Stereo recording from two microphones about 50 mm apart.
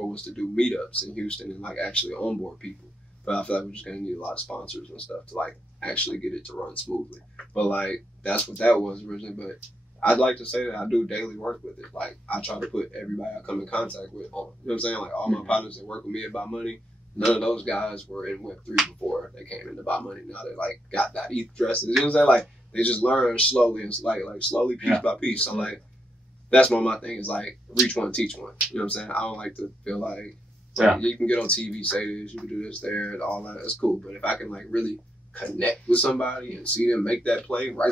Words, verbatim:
was to do meetups in Houston and like actually onboard people. But I feel like we're just gonna need a lot of sponsors and stuff to like actually get it to run smoothly. But like that's what that was originally. But I'd like to say that I do daily work with it. Like I try to put everybody I come in contact with on. You know what I'm saying? Like all my mm-hmm. partners that work with me at Buy Money, none of those guys were in Web three before they came into Buy Money. Now they like got that E T H addresses. You know what I'm saying? Like they just learn slowly and like like slowly piece yeah. by piece. So like that's what my thing is, like reach one, teach one. You know what I'm saying? I don't like to feel like yeah. you can get on T V, say this, you can do this there, and all that. That's cool. But if I can like really connect with somebody and see them make that play right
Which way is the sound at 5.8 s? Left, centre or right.
Left.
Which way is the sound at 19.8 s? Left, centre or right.
Left.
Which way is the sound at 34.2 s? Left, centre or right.
Left.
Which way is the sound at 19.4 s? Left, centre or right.
Centre.